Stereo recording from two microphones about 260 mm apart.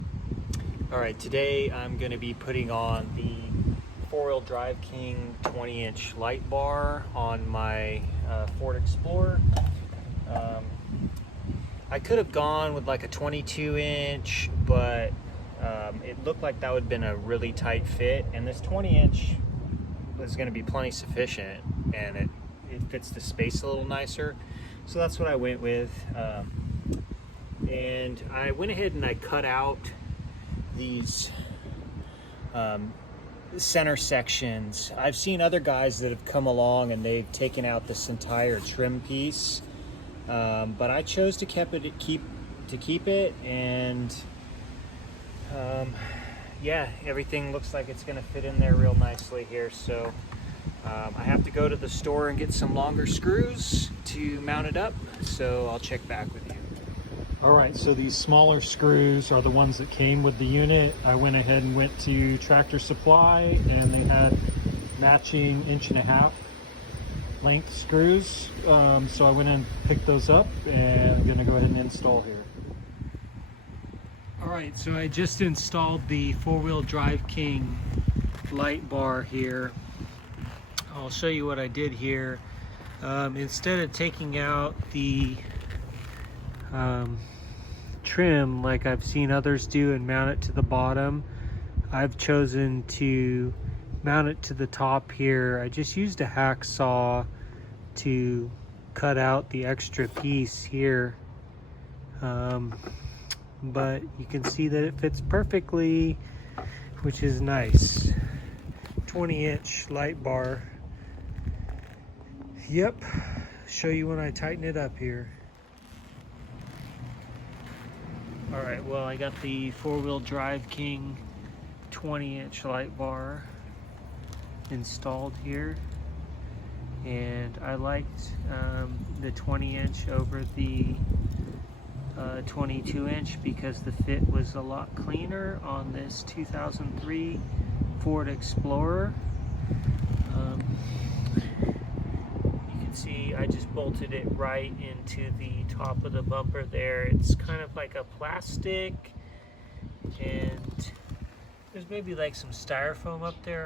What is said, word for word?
All right, today I'm going to be putting on the four-wheel drive King twenty inch light bar on my uh, Ford Explorer. Um, I could have gone with like a twenty-two inch, but um, it looked like that would have been a really tight fit, and this twenty inch is going to be plenty sufficient, and it, it fits the space a little nicer. So that's what I went with. Um, and I went ahead and I cut out these um, center sections. I've seen other guys that have come along and they've taken out this entire trim piece, um, but I chose to keep it keep to keep it, and um, yeah, everything looks like it's going to fit in there real nicely here. So um, I have to go to the store and get some longer screws to mount it up, so I'll check back with you. All right, so these smaller screws are the ones that came with the unit. I went ahead and went to Tractor Supply, and they had matching inch and a half length screws. Um, so I went and picked those up, and I'm gonna go ahead and install here. All right, so I just installed the four-wheel drive King light bar here. I'll show you what I did here. Um, instead of taking out the um, trim like I've seen others do and mount it to the bottom, I've chosen to mount it to the top here. I just used a hacksaw to cut out the extra piece here, um, but you can see that it fits perfectly, which is nice. twenty inch light bar. Yep, show you when I tighten it up here. All right, well, I got the four-wheel drive King twenty inch light bar installed here, and I liked um, the twenty inch over the uh, twenty-two inch because the fit was a lot cleaner on this two thousand three Ford Explorer. Um, you can see I just bolted it right into the top of the bumper there. It's kind of like a plastic, and there's maybe like some styrofoam up there.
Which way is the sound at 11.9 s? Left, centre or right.
Centre.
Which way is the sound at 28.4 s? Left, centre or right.
Centre.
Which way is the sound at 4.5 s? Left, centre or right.
Centre.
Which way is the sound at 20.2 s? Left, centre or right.
Centre.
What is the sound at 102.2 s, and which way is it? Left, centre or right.
Speech, centre.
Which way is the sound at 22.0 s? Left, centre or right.
Centre.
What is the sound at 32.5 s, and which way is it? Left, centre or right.
Speech, left.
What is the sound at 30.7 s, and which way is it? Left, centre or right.
Speech, centre.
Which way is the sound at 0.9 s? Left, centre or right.
Centre.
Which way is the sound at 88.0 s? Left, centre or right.
Centre.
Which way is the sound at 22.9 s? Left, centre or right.
Centre.